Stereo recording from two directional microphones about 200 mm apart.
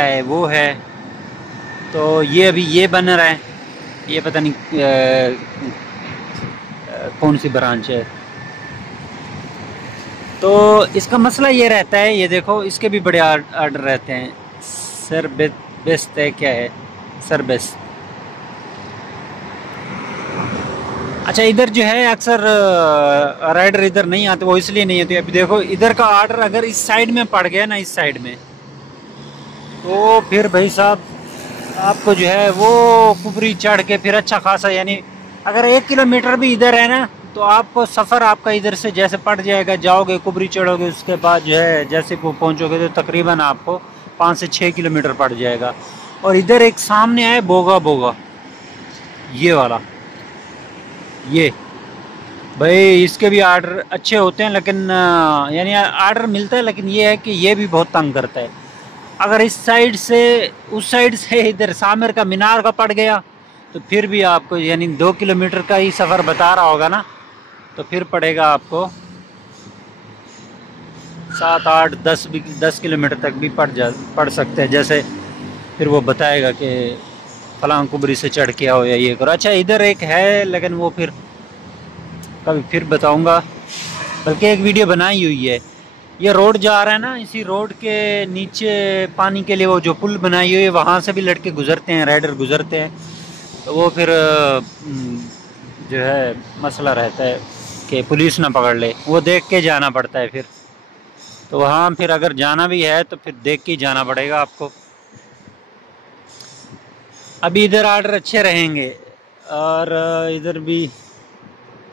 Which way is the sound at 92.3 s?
30° left (ahead or behind).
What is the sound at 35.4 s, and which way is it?
A man's voice, 20° left (ahead or behind).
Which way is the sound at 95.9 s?
15° left (ahead or behind).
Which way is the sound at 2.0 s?
10° left (ahead or behind).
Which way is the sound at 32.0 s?
15° right (ahead or behind).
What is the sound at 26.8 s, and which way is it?
Speech, 5° left (ahead or behind).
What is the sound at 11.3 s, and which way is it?
Speech, 15° right (ahead or behind).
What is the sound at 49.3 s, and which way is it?
Speech, centre (ahead or behind).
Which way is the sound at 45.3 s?
10° left (ahead or behind).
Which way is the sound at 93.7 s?
15° right (ahead or behind).